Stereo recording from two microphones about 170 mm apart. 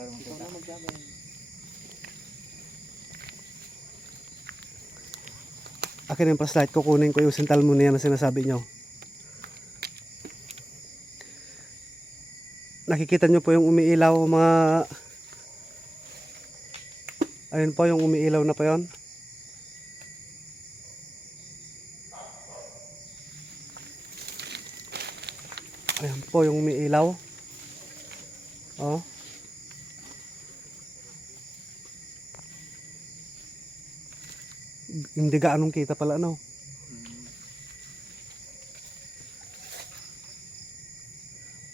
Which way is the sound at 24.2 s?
80° right.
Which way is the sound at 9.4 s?
70° right (ahead or behind).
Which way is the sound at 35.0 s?
Centre (ahead or behind).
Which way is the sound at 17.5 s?
Centre (ahead or behind).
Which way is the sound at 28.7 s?
Centre (ahead or behind).